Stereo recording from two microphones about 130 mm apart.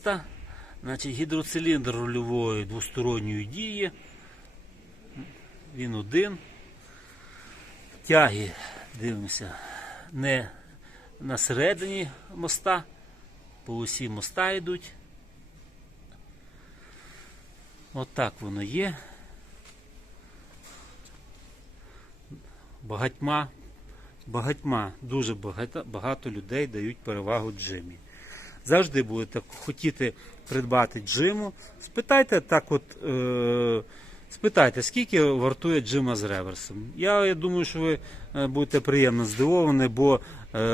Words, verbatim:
Значить, гідроциліндр рульової двосторонньої дії. Він один. Тяги, дивимося, не на середині моста, по осі моста йдуть. Отак воно є. Багатьма, багатьма, дуже багато, багато людей дають перевагу джимі. Завжди будете хотіти придбати джиму. Спитайте так от, е, спитайте, скільки вартує джима з реверсом. Я, я думаю, що ви будете приємно здивовані, бо е,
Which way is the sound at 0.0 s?
5° left (ahead or behind).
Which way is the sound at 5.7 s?
10° left (ahead or behind).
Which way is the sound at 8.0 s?
15° left (ahead or behind).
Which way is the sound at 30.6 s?
20° left (ahead or behind).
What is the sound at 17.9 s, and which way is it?
Speech, 10° left (ahead or behind).